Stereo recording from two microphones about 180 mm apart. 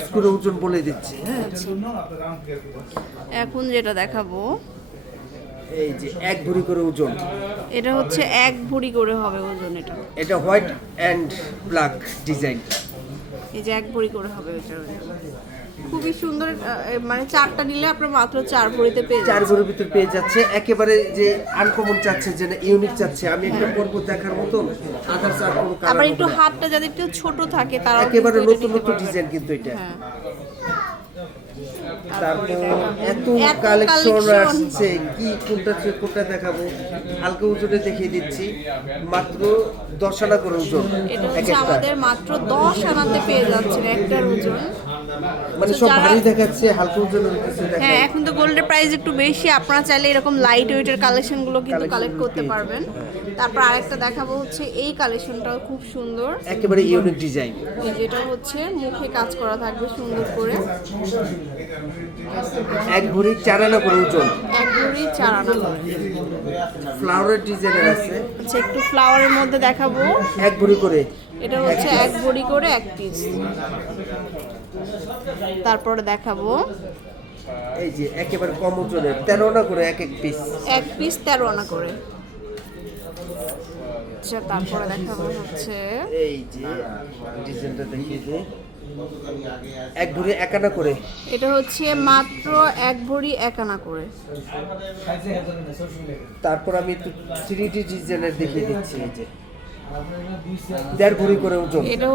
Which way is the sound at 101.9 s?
30° right (ahead or behind).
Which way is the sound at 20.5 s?
5° right (ahead or behind).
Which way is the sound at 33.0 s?
25° right (ahead or behind).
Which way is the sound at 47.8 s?
45° right (ahead or behind).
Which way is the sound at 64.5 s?
25° right (ahead or behind).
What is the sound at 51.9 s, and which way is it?
A woman's voice, 25° right (ahead or behind).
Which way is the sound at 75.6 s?
35° right (ahead or behind).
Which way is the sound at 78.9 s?
15° right (ahead or behind).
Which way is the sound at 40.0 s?
Centre (ahead or behind).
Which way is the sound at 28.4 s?
30° right (ahead or behind).